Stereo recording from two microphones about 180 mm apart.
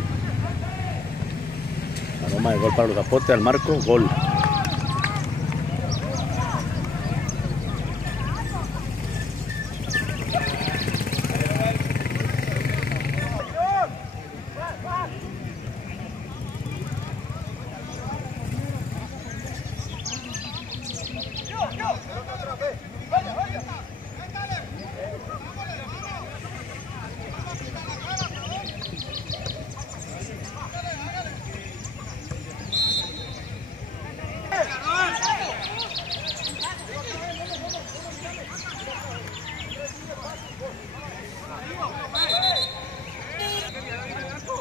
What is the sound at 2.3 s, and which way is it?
Speech, 5° left (ahead or behind).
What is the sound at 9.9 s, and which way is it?
Vehicle, 50° left (ahead or behind).